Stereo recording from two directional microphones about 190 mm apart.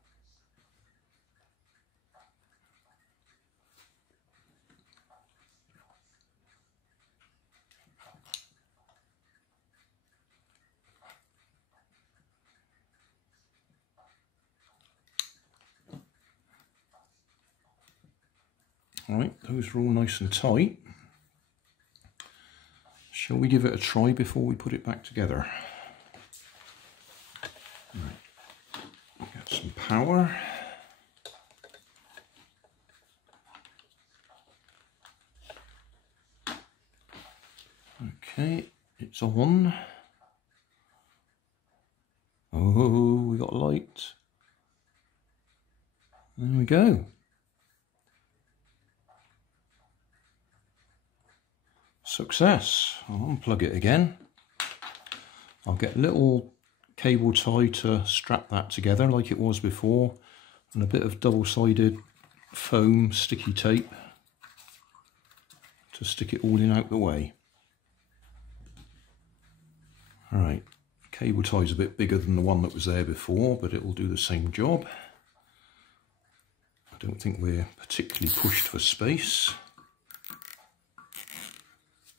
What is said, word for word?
Right, those are all nice and tight. Shall we give it a try before we put it back together? Right, get some power. Okay, it's on. Oh, we got light. There we go. Success. I'll unplug it again. I'll get a little cable tie to strap that together like it was before, and a bit of double-sided foam sticky tape to stick it all in out the way. Alright, cable tie is a bit bigger than the one that was there before, but it will do the same job. I don't think we're particularly pushed for space.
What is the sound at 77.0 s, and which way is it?
Speech, 55° left (ahead or behind).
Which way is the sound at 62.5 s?
55° left (ahead or behind).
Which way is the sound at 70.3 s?
55° left (ahead or behind).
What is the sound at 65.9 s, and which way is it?
Speech, 55° left (ahead or behind).